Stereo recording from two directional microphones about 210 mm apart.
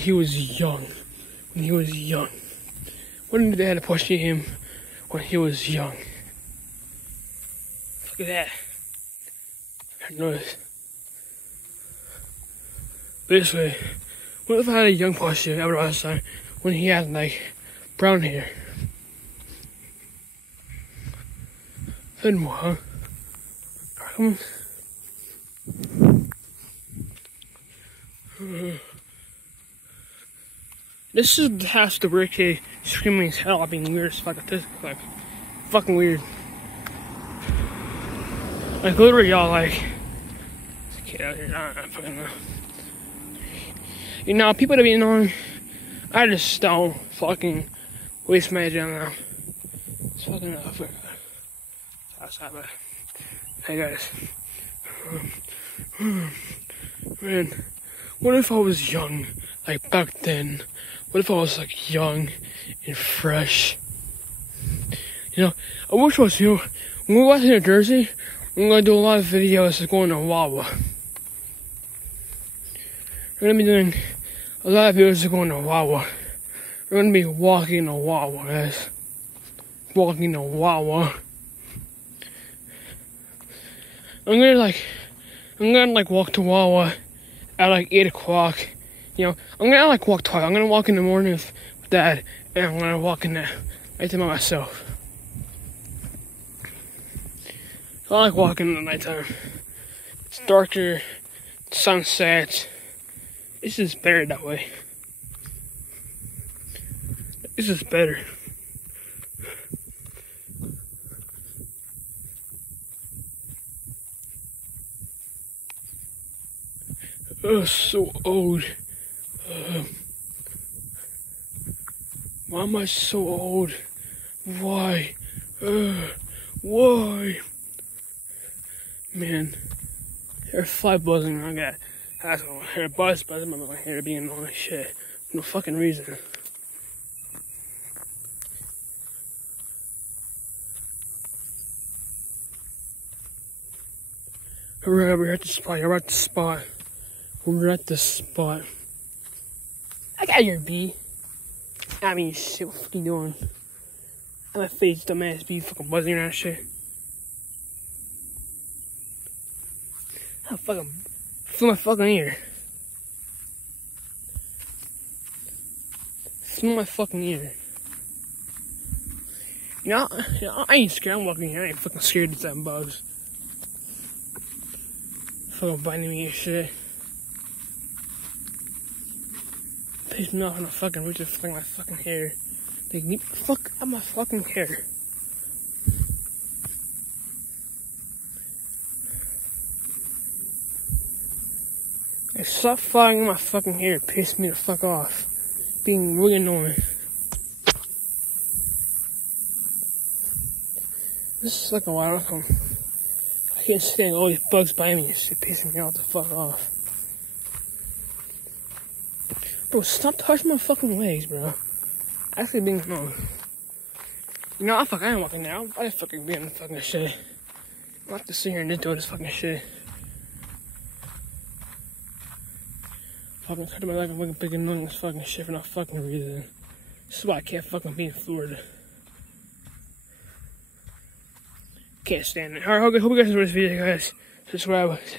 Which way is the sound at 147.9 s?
40° right (ahead or behind).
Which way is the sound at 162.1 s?
10° right (ahead or behind).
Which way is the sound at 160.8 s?
10° right (ahead or behind).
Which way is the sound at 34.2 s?
10° right (ahead or behind).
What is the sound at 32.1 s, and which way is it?
Speech, 10° right (ahead or behind).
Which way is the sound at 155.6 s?
10° right (ahead or behind).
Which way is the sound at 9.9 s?
Centre (ahead or behind).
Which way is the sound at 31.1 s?
35° right (ahead or behind).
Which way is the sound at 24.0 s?
15° right (ahead or behind).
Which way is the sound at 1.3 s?
40° right (ahead or behind).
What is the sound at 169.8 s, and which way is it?
Speech, 15° right (ahead or behind).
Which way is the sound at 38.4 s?
20° left (ahead or behind).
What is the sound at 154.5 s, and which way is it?
Speech, 30° right (ahead or behind).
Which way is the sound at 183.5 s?
15° right (ahead or behind).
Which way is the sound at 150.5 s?
25° right (ahead or behind).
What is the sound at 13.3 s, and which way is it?
A man's voice, 10° right (ahead or behind).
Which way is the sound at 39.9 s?
45° left (ahead or behind).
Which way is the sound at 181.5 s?
20° right (ahead or behind).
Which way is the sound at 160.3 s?
Centre (ahead or behind).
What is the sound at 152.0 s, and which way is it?
Speech, 10° right (ahead or behind).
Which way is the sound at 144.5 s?
25° right (ahead or behind).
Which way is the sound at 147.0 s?
30° right (ahead or behind).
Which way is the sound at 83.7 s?
Centre (ahead or behind).